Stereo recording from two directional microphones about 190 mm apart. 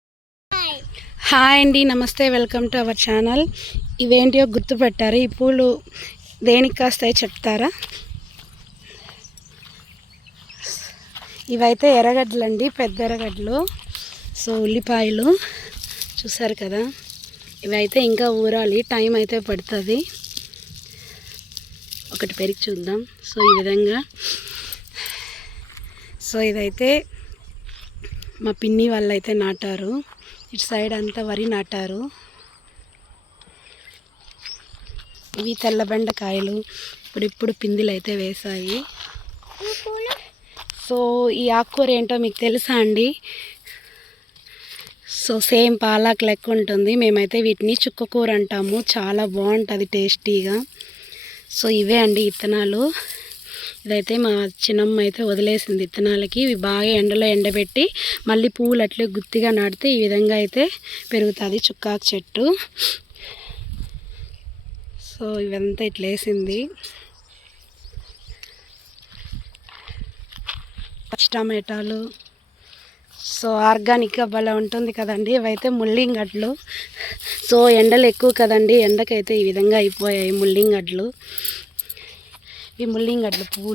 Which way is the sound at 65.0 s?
Centre (ahead or behind).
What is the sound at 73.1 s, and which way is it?
Speech, centre (ahead or behind).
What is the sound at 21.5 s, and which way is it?
Squish, 5° right (ahead or behind).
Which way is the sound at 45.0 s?
10° right (ahead or behind).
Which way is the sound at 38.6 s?
Centre (ahead or behind).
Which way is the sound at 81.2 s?
5° right (ahead or behind).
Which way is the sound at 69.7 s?
5° right (ahead or behind).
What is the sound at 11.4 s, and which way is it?
A woman's voice, 10° right (ahead or behind).